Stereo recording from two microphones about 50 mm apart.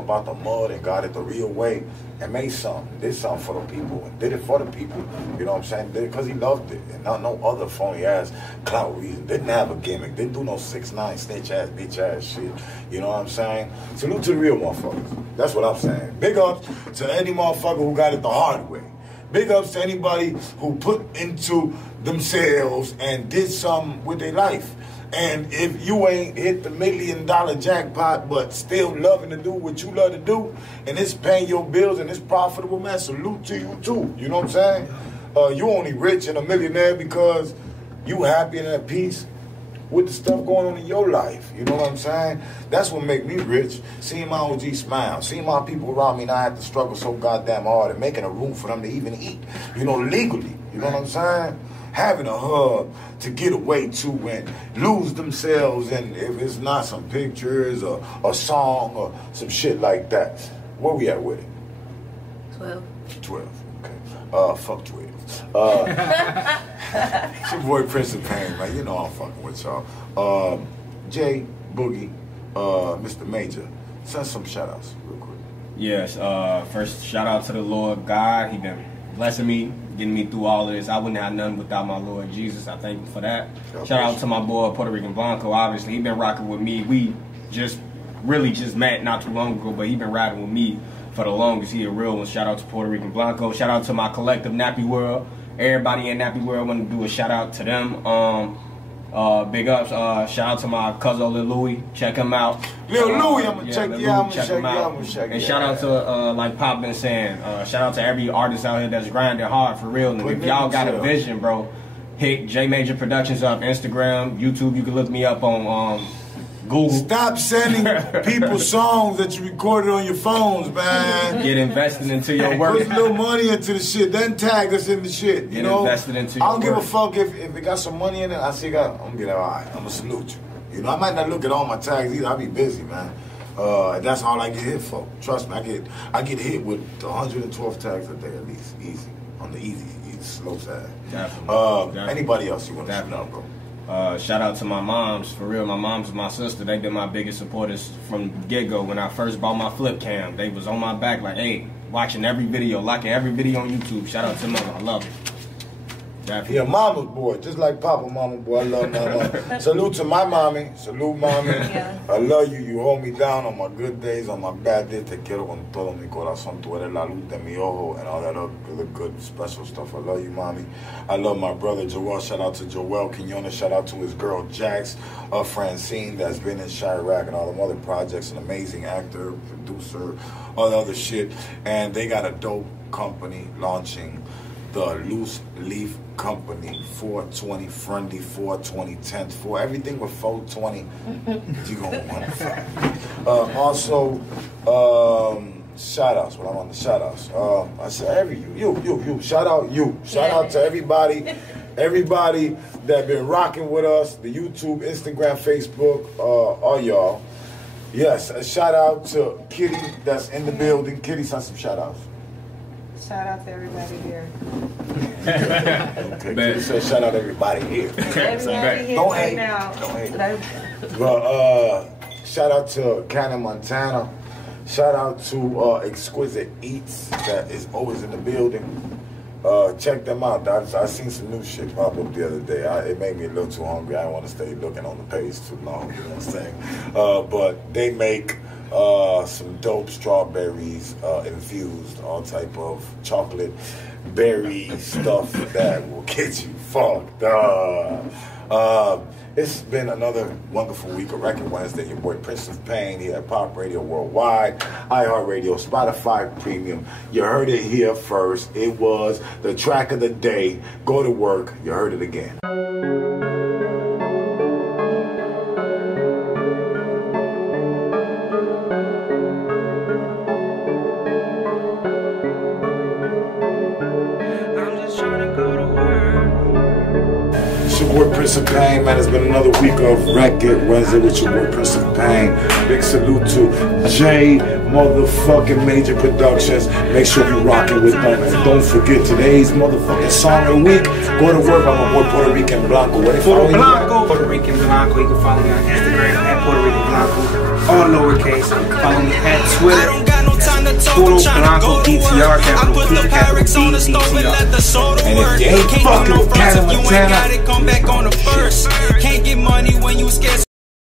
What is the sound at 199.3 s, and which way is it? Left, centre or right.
A man's voice, centre.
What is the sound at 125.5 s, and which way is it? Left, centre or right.
Speech, centre.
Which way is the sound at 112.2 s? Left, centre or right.
Left.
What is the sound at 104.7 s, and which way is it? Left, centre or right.
Speech, left.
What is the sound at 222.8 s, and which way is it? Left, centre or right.
Speech, left.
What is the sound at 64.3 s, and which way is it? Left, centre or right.
A man's voice, centre.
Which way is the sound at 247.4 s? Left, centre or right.
Centre.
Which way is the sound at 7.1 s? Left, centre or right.
Centre.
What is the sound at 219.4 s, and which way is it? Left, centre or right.
Speech, left.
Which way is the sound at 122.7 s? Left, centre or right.
Centre.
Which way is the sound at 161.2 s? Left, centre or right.
Left.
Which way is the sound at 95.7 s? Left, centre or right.
Left.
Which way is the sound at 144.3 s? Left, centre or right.
Left.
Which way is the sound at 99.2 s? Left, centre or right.
Left.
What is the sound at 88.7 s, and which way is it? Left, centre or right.
Speech, left.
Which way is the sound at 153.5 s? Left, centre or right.
Left.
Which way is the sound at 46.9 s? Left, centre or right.
Centre.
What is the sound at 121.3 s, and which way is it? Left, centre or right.
A man's voice, left.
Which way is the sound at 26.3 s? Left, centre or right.
Centre.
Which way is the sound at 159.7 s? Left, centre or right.
Centre.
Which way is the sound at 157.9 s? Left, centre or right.
Centre.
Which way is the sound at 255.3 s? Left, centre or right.
Right.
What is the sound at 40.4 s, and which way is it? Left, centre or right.
Speech, centre.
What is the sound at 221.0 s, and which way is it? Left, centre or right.
A man's voice, centre.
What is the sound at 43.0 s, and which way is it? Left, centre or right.
Speech, centre.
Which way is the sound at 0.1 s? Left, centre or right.
Centre.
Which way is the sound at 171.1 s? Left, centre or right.
Centre.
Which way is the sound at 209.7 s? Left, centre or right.
Centre.